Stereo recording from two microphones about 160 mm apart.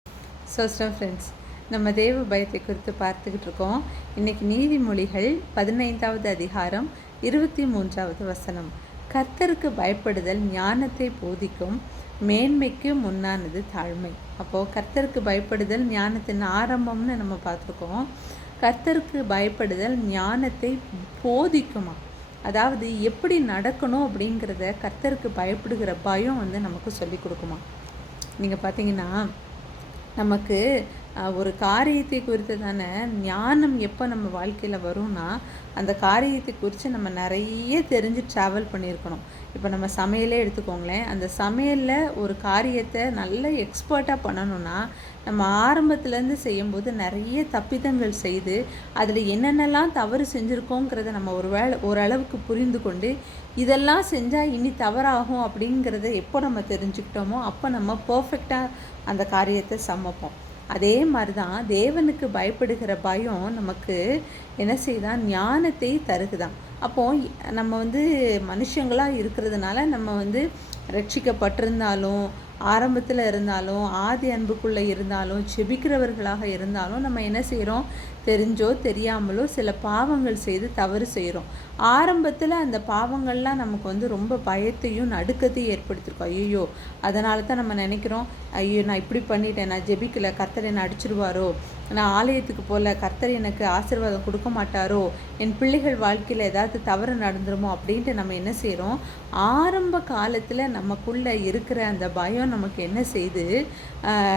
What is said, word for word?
சோஸ்டம் friends, நம்ம தேவ பயத்தை குறித்து பார்த்துக்கிட்டு இருக்கோம். இன்றைக்கி நீதிமொழிகள் பதினைந்தாவது அதிகாரம் இருபத்தி மூன்றாவது வசனம். கர்த்தருக்கு பயப்படுதல் ஞானத்தை போதிக்கும், மேன்மைக்கு முன்னானது தாழ்மை. அப்போது கர்த்தருக்கு பயப்படுதல் ஞானத்தின் ஆரம்பம்னு நம்ம பார்த்துருக்கோம். கர்த்தருக்கு பயப்படுதல் ஞானத்தை போதிக்குமா, அதாவது எப்படி நடக்கணும் அப்படிங்கிறத கர்த்தருக்கு பயப்படுகிற பயம் வந்து நமக்கு சொல்லி கொடுக்குமா. நீங்கள் பார்த்தீங்கன்னா நமக்கு ஒரு காரியத்தை குறித்து தானே ஞானம் எப்போ நம்ம வாழ்க்கையில் வரும்னா, அந்த காரியத்தை குறித்து நம்ம நிறைய தெரிஞ்சு ட்ராவல் பண்ணியிருக்கணும். இப்போ நம்ம சமையலே எடுத்துக்கோங்களேன். அந்த சமையலில் ஒரு காரியத்தை நல்ல எக்ஸ்பர்ட்டாக பண்ணணுன்னா நம்ம ஆரம்பத்துலேருந்து செய்யும்போது நிறைய தப்பிதங்கள் செய்து அதில் என்னென்னலாம் தவறு செஞ்சுருக்கோங்கிறத நம்ம ஒரு வேளை ஓரளவுக்கு புரிந்து கொண்டு இதெல்லாம் செஞ்சால் இனி தவறாகும் அப்படிங்கிறத எப்போ நம்ம தெரிஞ்சுக்கிட்டோமோ அப்போ நம்ம பர்ஃபெக்டாக அந்த காரியத்தை சமைப்போம். அதே மாதிரி தான் தேவனுக்கு பயப்படுகிற பயம் நமக்கு என்ன செய்தான், ஞானத்தை தருகுதான். அப்போது நம்ம வந்து மனுஷங்களாக இருக்கிறதுனால நம்ம வந்து ரட்சிக்கப்பட்டிருந்தாலும் ஆரம்பத்தில் இருந்தாலும் ஆதி அன்புக்குள்ளே இருந்தாலும் செபிக்கிறவர்களாக இருந்தாலும் நம்ம என்ன செய்கிறோம், தெரிஞ்சோ தெரியாமலோ சில பாவங்கள் செய்து தவறு செய்கிறோம். ஆரம்பத்தில் அந்த பாவங்கள்லாம் நமக்கு வந்து ரொம்ப பயத்தையும் நடுக்கத்தையும் ஏற்படுத்தியிருக்கோம். ஐயோ, அதனால தான் நம்ம நினைக்கிறோம், ஐயோ நான் இப்படி பண்ணிட்டேன், நான் ஜெபிக்கலை, கர்த்தர் என்னை அடிச்சிருவாரோ, நான் ஆலயத்துக்கு போகல, கர்த்தர் எனக்கு ஆசீர்வாதம் கொடுக்க மாட்டாரோ, என் பிள்ளைகள் வாழ்க்கையில் ஏதாவது தவறு நடந்துருமோ அப்படின்ட்டு நம்ம என்ன செய்கிறோம். ஆரம்ப காலத்தில் நமக்குள்ளே இருக்கிற அந்த பயம் நமக்கு என்ன செய்து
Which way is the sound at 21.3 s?
20° left (ahead or behind).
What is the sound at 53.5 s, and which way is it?
A woman's voice, 15° left (ahead or behind).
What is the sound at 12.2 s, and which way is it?
A woman's voice, 15° left (ahead or behind).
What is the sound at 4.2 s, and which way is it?
A woman's voice, 15° left (ahead or behind).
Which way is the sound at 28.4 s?
20° left (ahead or behind).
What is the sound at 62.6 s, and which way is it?
A woman's voice, 15° left (ahead or behind).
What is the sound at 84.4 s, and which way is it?
A woman's voice, 15° left (ahead or behind).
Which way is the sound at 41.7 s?
15° left (ahead or behind).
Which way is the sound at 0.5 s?
15° left (ahead or behind).